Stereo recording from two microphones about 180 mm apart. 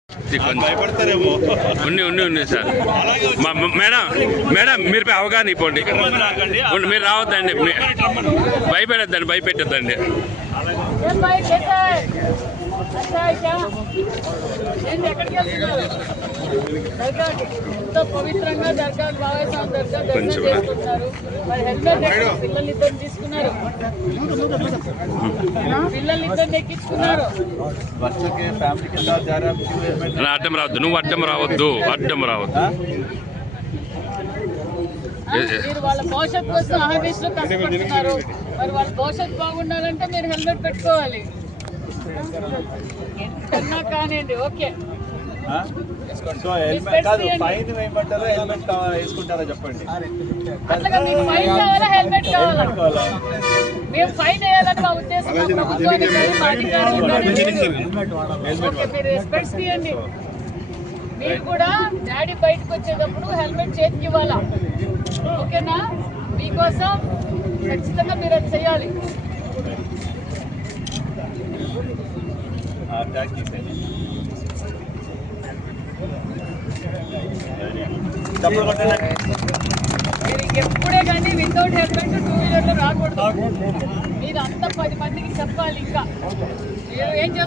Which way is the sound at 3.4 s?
5° right (ahead or behind).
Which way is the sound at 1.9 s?
5° right (ahead or behind).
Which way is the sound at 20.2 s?
5° right (ahead or behind).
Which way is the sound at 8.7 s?
5° right (ahead or behind).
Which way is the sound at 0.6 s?
65° right (ahead or behind).